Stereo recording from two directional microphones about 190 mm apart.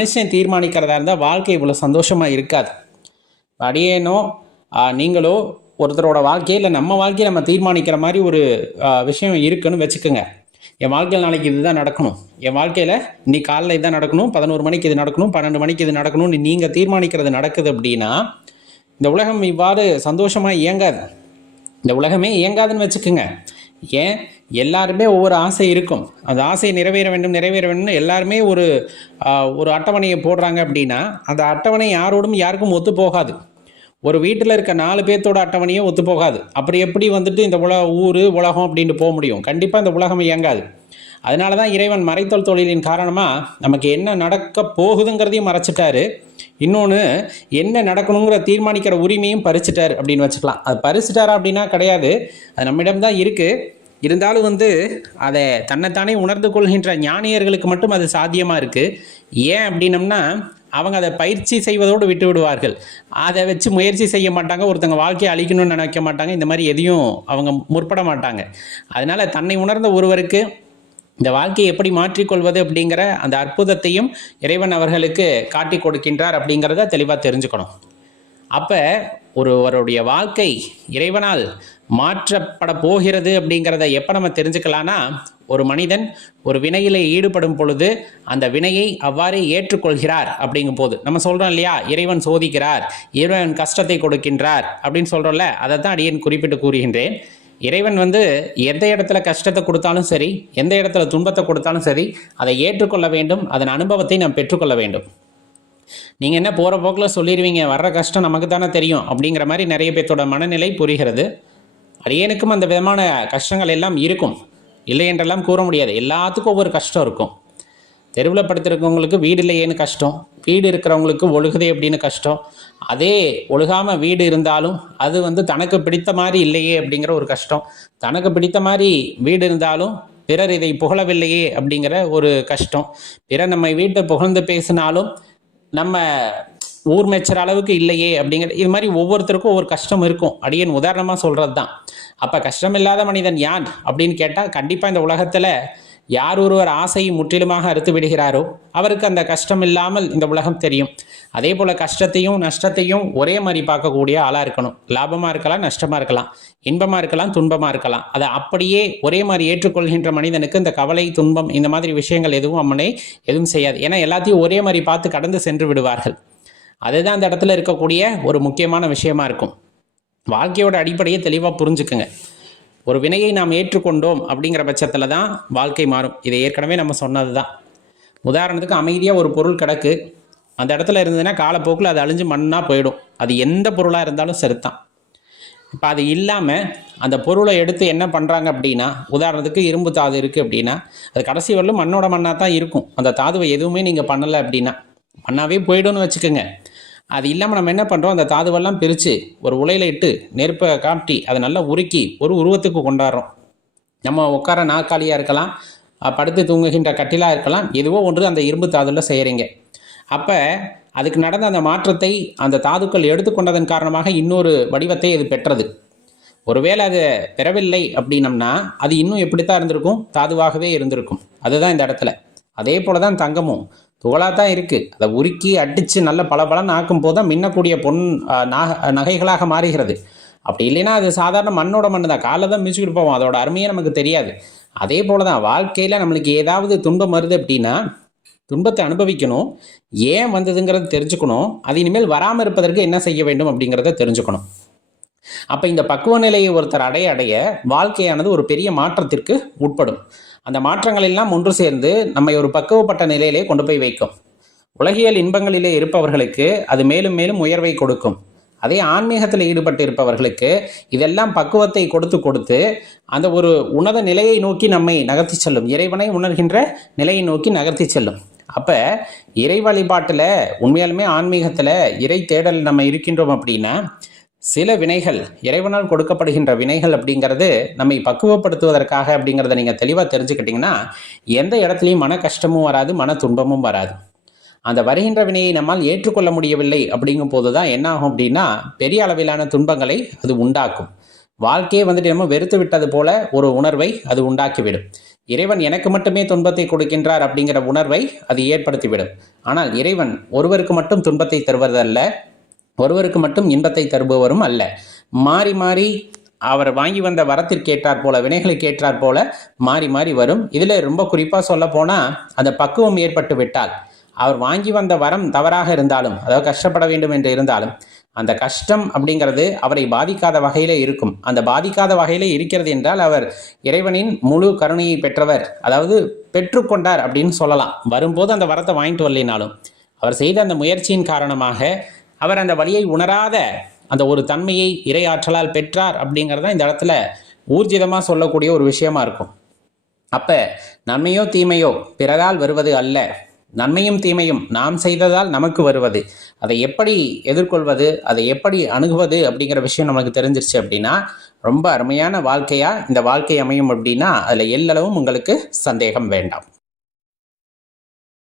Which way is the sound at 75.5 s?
50° left (ahead or behind).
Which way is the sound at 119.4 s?
30° left (ahead or behind).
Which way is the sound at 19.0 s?
40° left (ahead or behind).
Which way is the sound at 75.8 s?
25° left (ahead or behind).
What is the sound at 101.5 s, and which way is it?
Speech, 15° left (ahead or behind).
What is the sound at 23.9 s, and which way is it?
Speech, 30° left (ahead or behind).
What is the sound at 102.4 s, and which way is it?
A man's voice, 30° left (ahead or behind).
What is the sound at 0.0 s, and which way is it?
Speech, 35° left (ahead or behind).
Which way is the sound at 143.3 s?
35° left (ahead or behind).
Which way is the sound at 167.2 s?
30° left (ahead or behind).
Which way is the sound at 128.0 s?
30° left (ahead or behind).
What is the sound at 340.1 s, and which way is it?
Speech, 15° left (ahead or behind).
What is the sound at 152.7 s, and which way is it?
Speech, 20° left (ahead or behind).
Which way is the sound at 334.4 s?
25° left (ahead or behind).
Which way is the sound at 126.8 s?
20° left (ahead or behind).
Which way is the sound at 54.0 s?
55° left (ahead or behind).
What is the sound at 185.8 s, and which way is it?
Speech, 45° left (ahead or behind).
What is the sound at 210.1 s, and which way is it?
A man's voice, 35° left (ahead or behind).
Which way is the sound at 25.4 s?
30° left (ahead or behind).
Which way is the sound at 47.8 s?
35° left (ahead or behind).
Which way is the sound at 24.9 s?
10° left (ahead or behind).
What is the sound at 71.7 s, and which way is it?
Speech, 35° left (ahead or behind).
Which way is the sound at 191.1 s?
30° left (ahead or behind).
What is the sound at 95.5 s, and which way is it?
Speech, 45° left (ahead or behind).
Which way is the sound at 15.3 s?
40° left (ahead or behind).